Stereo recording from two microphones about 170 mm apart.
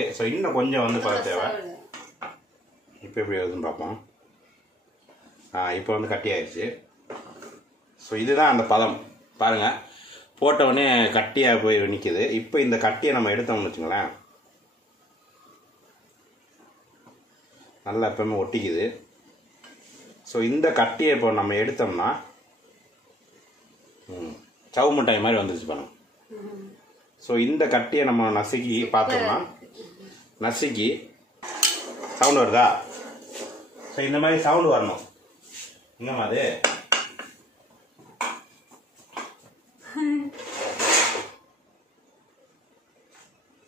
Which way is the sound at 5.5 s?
15° left (ahead or behind).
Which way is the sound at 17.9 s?
20° left (ahead or behind).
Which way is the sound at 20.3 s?
20° left (ahead or behind).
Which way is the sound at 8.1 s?
15° left (ahead or behind).